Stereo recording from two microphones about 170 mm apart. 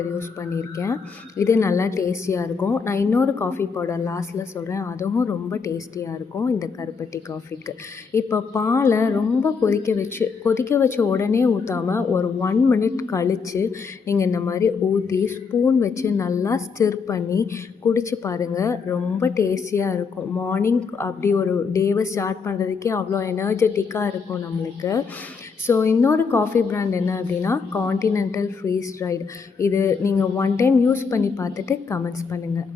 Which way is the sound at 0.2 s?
15° left (ahead or behind).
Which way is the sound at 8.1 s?
15° left (ahead or behind).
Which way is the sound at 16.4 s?
15° left (ahead or behind).